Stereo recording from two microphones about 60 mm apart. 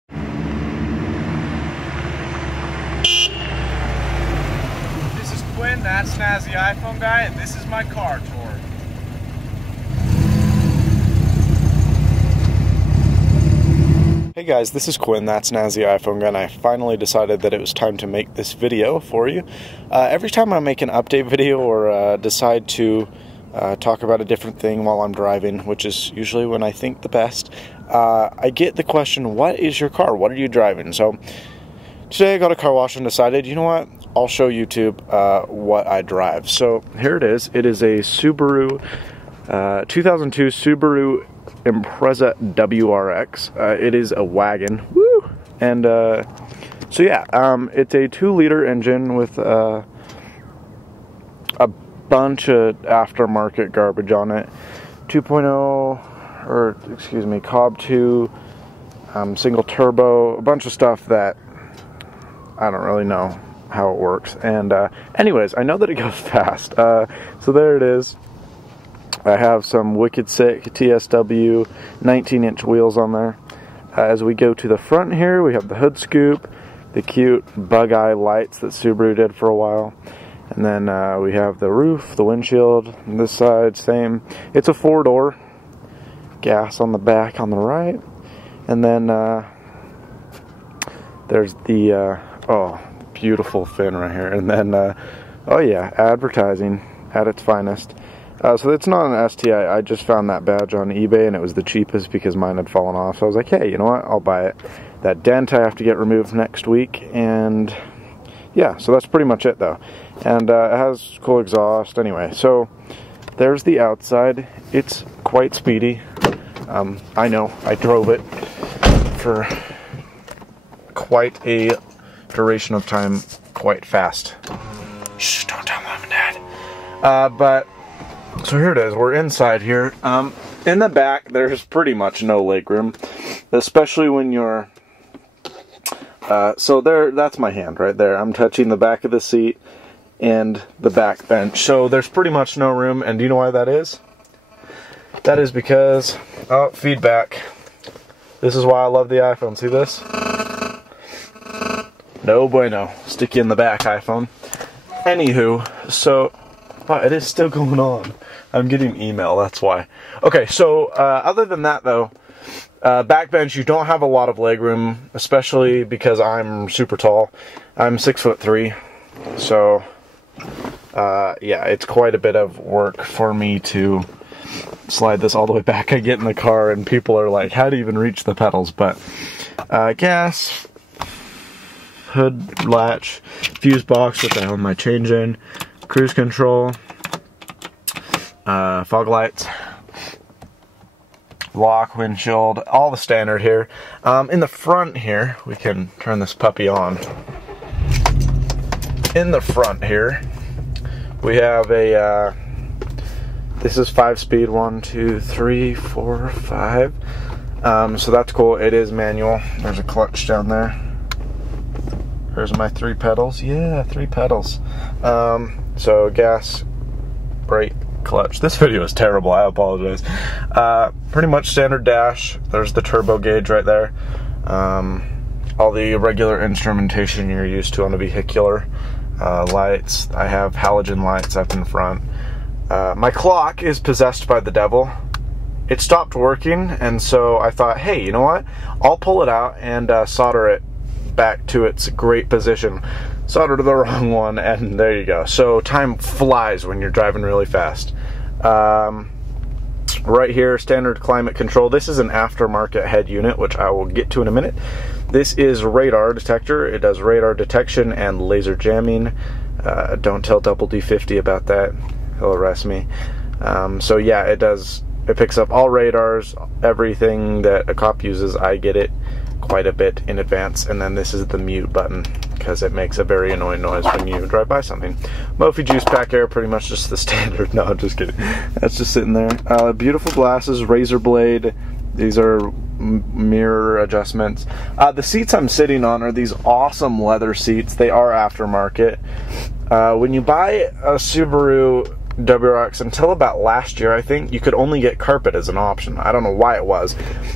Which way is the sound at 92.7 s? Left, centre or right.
Right.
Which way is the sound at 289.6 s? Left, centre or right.
Right.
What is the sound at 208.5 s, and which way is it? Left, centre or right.
Speech, right.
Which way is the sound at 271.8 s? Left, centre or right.
Centre.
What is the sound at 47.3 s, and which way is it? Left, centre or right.
Speech, right.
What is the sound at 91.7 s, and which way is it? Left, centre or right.
Speech, right.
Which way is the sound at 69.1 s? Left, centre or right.
Right.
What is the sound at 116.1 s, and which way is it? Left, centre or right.
Power windows, centre.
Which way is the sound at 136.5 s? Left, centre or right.
Centre.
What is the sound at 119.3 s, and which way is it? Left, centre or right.
Speech, centre.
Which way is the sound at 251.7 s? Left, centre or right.
Centre.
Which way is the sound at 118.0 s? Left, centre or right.
Centre.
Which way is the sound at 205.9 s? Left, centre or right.
Right.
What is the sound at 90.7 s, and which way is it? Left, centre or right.
Basketball bounce, right.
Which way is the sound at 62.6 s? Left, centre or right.
Right.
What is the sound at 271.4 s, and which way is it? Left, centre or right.
Speech, right.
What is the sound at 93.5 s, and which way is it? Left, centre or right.
Speech, right.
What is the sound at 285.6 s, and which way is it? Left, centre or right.
Speech, centre.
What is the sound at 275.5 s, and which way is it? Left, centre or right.
Speech, centre.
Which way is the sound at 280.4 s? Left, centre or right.
Right.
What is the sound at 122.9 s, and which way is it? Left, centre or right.
Speech, centre.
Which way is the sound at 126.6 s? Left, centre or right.
Centre.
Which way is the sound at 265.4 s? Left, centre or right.
Centre.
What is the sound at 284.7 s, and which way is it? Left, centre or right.
Speech, right.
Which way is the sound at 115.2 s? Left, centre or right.
Centre.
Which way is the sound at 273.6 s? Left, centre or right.
Centre.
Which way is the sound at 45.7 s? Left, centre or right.
Right.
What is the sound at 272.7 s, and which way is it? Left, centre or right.
Speech, centre.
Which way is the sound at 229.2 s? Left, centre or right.
Centre.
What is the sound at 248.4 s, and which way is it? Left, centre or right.
Speech, centre.